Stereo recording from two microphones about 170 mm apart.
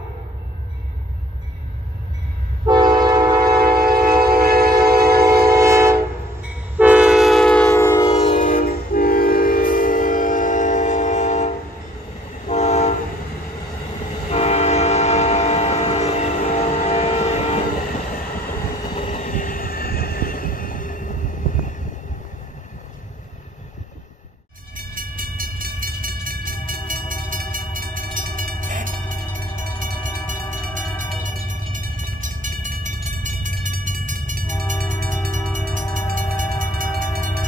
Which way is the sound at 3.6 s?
60° right (ahead or behind).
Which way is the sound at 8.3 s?
50° left (ahead or behind).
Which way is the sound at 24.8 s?
60° right (ahead or behind).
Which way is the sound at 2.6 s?
25° right (ahead or behind).